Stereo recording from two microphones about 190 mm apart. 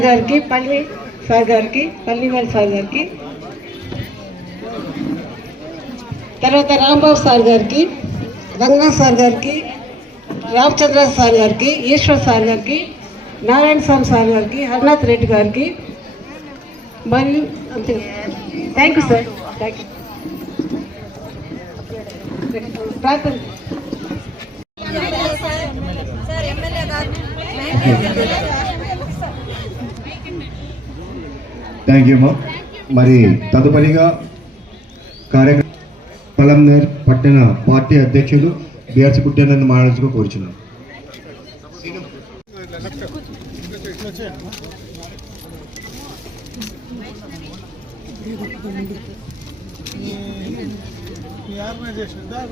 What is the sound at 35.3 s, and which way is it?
A man's voice, 65° right (ahead or behind).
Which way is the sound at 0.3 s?
30° right (ahead or behind).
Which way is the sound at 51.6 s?
20° right (ahead or behind).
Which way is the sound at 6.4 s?
40° right (ahead or behind).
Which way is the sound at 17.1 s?
Centre (ahead or behind).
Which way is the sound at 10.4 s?
30° right (ahead or behind).